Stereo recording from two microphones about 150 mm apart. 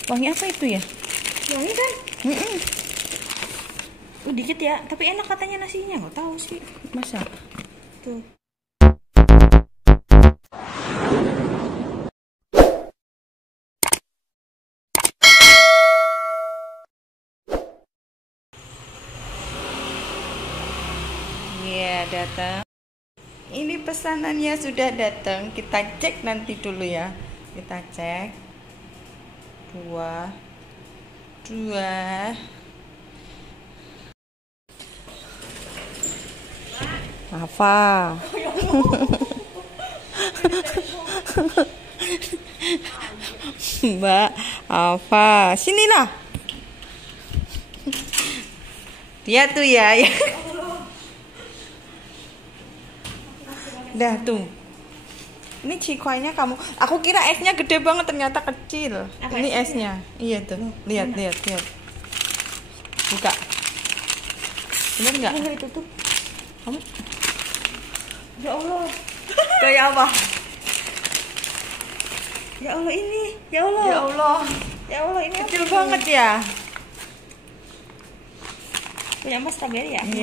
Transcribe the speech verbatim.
Wangi apa itu ya? Wangi kan? Mm-mm. Uh, dikit ya, tapi enak katanya nasinya. Nggak tahu sih. Masa? Tuh. Iya, datang. Ini pesanannya sudah datang. Kita cek nanti dulu ya. Kita cek. Dua, dua. Apa? Mbak, apa? Sini lah. Dia tuh ya. Dah tuh. Ini cikuainya kamu. Aku kira esnya gede banget, ternyata kecil. Apa ini esnya? Iya tuh. Lihat, lihat, lihat. Buka. Bener nggak? Bener itu tuh. Kamu? Ya Allah. Kayak apa? Ya Allah ini. Ya Allah. Ya Allah. Ya Allah ini kecil banget ya. Punya Mas Strawberry ya?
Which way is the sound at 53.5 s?
15° left (ahead or behind).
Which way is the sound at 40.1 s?
15° left (ahead or behind).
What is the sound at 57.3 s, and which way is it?
A woman's voice, 5° left (ahead or behind).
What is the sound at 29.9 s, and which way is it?
A woman's voice, 5° left (ahead or behind).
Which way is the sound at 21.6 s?
Centre (ahead or behind).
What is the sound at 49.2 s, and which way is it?
A woman's voice, centre (ahead or behind).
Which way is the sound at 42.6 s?
Centre (ahead or behind).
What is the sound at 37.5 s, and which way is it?
Speech, 25° left (ahead or behind).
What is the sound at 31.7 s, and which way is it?
A woman's voice, centre (ahead or behind).